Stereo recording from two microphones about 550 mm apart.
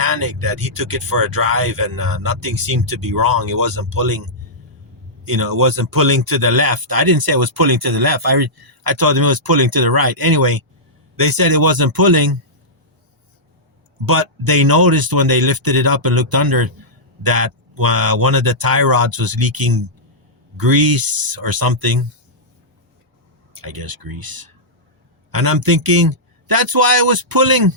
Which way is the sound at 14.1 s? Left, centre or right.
Right.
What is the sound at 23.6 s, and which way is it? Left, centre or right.
Speech, right.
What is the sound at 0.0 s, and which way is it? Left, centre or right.
Speech, right.